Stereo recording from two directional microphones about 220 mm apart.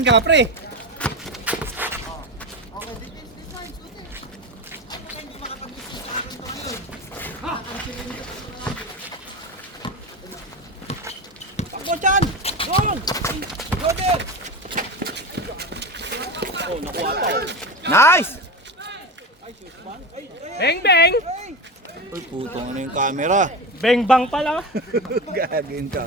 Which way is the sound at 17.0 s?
50° right (ahead or behind).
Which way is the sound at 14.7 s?
45° right (ahead or behind).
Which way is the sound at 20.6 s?
50° left (ahead or behind).